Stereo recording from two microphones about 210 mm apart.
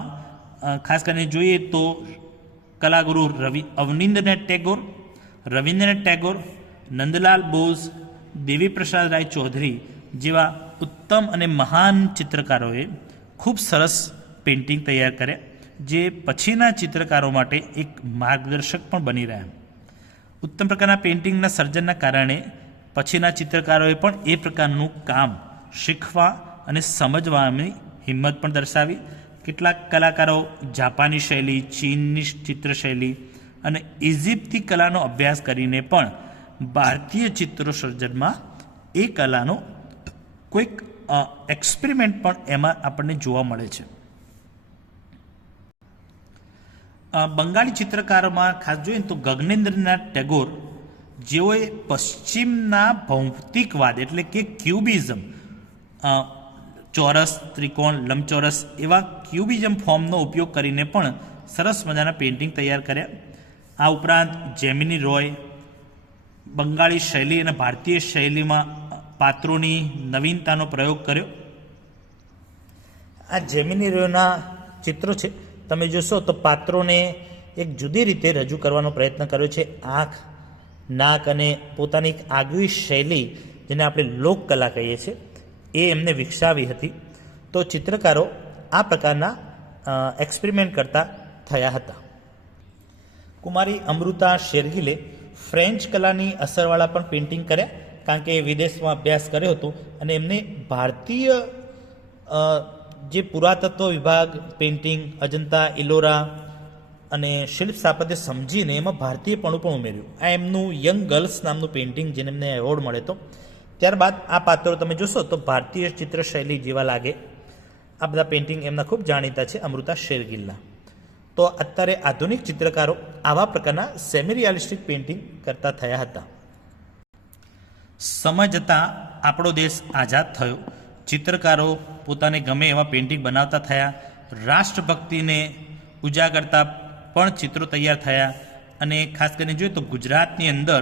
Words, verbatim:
ખાસ કરીને જોઈએ તો કલાગુરુ રવિ અવનીન્દ્રનાથ ટેગોર, રવિન્દ્રનાથ ટેગોર, નંદલાલ બોઝ, દેવી પ્રસાદ રાય ચૌધરી જેવા ઉત્તમ અને મહાન ચિત્રકારોએ ખૂબ સરસ પેઇન્ટિંગ તૈયાર કર્યા, જે પછીના ચિત્રકારો માટે એક માર્ગદર્શક પણ બની રહ્યા. ઉત્તમ પ્રકારના પેઇન્ટિંગના સર્જનના કારણે પછીના ચિત્રકારોએ પણ એ પ્રકારનું કામ શીખવા અને સમજવાની હિંમત પણ દર્શાવી. કેટલાક કલાકારો જાપાની શૈલી, ચીનની ચિત્રશૈલી અને ઇજિપ્તી કલાનો અભ્યાસ કરીને પણ ભારતીય ચિત્રો સર્જનમાં એ કલાનો કોઈક એક્સપેરિમેન્ટ પણ એમાં આપણને જોવા મળે છે. બંગાળી ચિત્રકારોમાં ખાસ જોઈએ તો ગગનેન્દ્રનાથ ટેગોર, જેઓએ પશ્ચિમના ભૌતિકવાદ એટલે કે ક્યુબિઝમ, ચોરસ, ત્રિકોણ, લંબચોરસ એવા ક્યુબિઝમ ફોર્મનો ઉપયોગ કરીને પણ સરસ મજાના પેઇન્ટિંગ તૈયાર કર્યા. આ ઉપરાંત જેમિની રોય બંગાળી શૈલી અને ભારતીય શૈલીમાં પાત્રોની નવીનતાનો પ્રયોગ કર્યો. આ જેમિની રોયના ચિત્રો છે, તમે જોશો તો પાત્રોને એક જુદી રીતે રજૂ કરવાનો પ્રયત્ન કર્યો છે. આંખ, નાક અને પોતાની એક આગવી શૈલી, જેને આપણે લોકકલા કહીએ છીએ, એ એમને વિકસાવી હતી. તો ચિત્રકારો આ પ્રકારના એક્સપેરિમેન્ટ કરતા થયા હતા. કુમારી અમૃતા શેરગિલે ફ્રેન્ચ કલાની અસરવાળા પણ પેઇન્ટિંગ કર્યા, કારણ કે એ વિદેશમાં અભ્યાસ કર્યો હતો અને એમને ભારતીય જે પુરાતત્વ વિભાગ પેઇન્ટિંગ, અજંતા, ઇલોરા અને શિલ્પ સ્થાપત્ય સમજીને એમાં ભારતીયપણું પણ ઉમેર્યું. આ એમનું યંગ ગર્લ્સ નામનું પેઇન્ટિંગ, જેને એમને એવોર્ડ મળે તો. ત્યારબાદ આ પાત્રો તમે જોશો તો ભારતીય ચિત્રશૈલી જેવા લાગે. આ બધા પેઇન્ટિંગ એમના ખૂબ જાણીતા છે, અમૃતા શેરગિલના. તો અત્યારે આધુનિક ચિત્રકારો આવા પ્રકારના સેમી રિયાલિસ્ટિક પેઇન્ટિંગ કરતા થયા હતા. સમય જતાં આપણો દેશ આઝાદ થયો, ચિત્રકારો પોતાને ગમે એવા પેઇન્ટિંગ બનાવતા થયા, રાષ્ટ્રભક્તિને ઉજાગરતા પણ ચિત્રો તૈયાર થયા. અને ખાસ કરીને જોઈએ તો ગુજરાતની અંદર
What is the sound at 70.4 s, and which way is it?
A man's voice, 45° right (ahead or behind).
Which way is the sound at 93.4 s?
20° right (ahead or behind).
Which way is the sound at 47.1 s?
50° right (ahead or behind).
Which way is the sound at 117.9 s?
10° right (ahead or behind).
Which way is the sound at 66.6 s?
45° right (ahead or behind).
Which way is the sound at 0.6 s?
45° right (ahead or behind).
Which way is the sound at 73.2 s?
15° right (ahead or behind).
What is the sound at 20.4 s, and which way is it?
A man's voice, 50° right (ahead or behind).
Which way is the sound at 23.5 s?
50° right (ahead or behind).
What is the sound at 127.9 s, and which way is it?
A man's voice, 50° right (ahead or behind).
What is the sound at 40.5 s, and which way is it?
A man's voice, 50° right (ahead or behind).